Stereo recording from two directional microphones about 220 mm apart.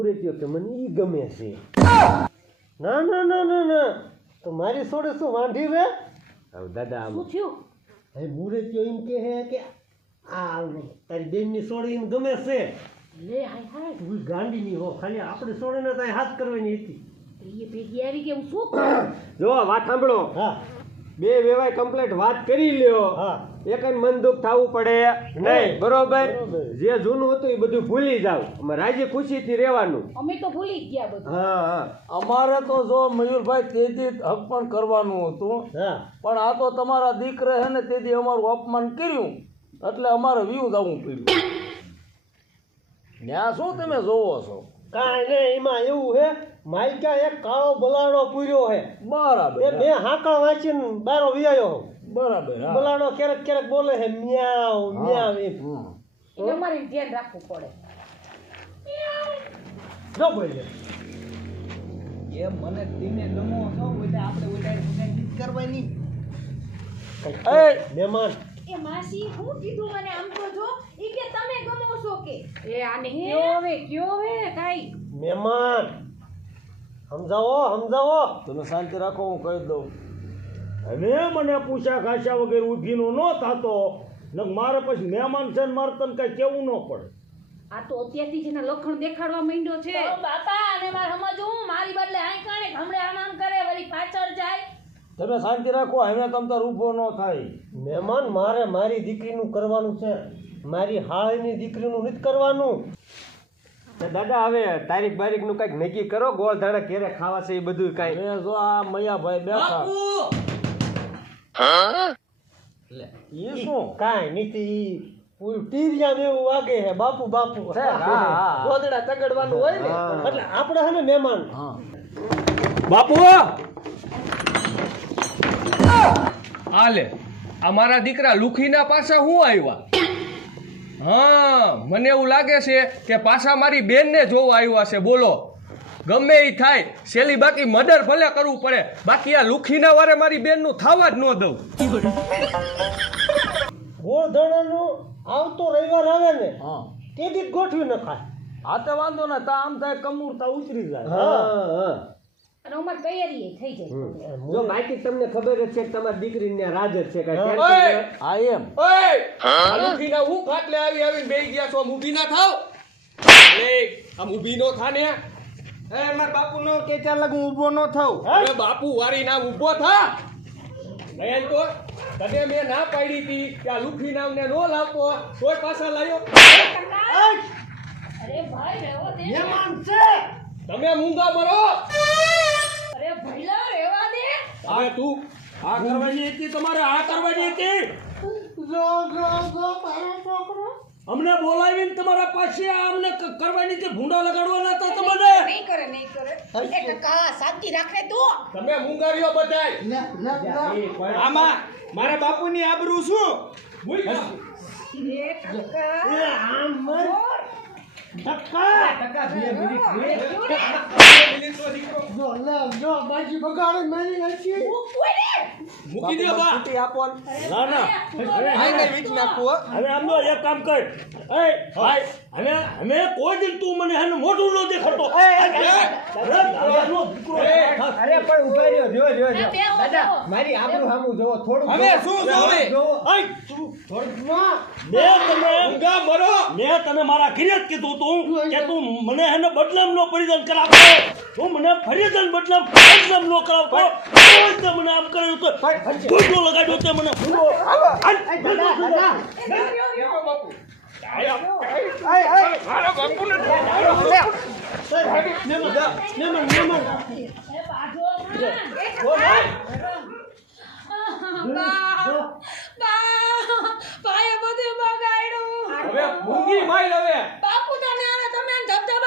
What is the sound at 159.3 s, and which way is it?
Speech, centre (ahead or behind).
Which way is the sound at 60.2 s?
20° left (ahead or behind).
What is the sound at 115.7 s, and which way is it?
A man's voice, 25° left (ahead or behind).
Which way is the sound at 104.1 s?
25° left (ahead or behind).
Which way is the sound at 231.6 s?
30° left (ahead or behind).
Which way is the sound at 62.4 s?
5° right (ahead or behind).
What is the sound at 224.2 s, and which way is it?
Chuckle, 30° left (ahead or behind).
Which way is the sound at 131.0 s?
45° left (ahead or behind).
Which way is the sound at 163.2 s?
Centre (ahead or behind).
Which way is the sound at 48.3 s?
25° left (ahead or behind).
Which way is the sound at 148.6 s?
15° left (ahead or behind).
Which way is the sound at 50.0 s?
5° right (ahead or behind).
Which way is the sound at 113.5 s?
10° left (ahead or behind).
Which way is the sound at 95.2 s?
20° left (ahead or behind).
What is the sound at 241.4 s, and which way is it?
A man's voice, 30° left (ahead or behind).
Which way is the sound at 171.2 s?
30° left (ahead or behind).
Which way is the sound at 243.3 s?
25° left (ahead or behind).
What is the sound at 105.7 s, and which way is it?
A man's voice, 10° left (ahead or behind).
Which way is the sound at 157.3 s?
20° left (ahead or behind).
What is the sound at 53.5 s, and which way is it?
A man's voice, 25° left (ahead or behind).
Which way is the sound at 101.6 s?
25° left (ahead or behind).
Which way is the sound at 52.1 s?
25° left (ahead or behind).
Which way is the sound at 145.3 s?
25° left (ahead or behind).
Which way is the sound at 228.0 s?
50° left (ahead or behind).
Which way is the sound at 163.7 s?
25° left (ahead or behind).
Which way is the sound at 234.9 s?
35° left (ahead or behind).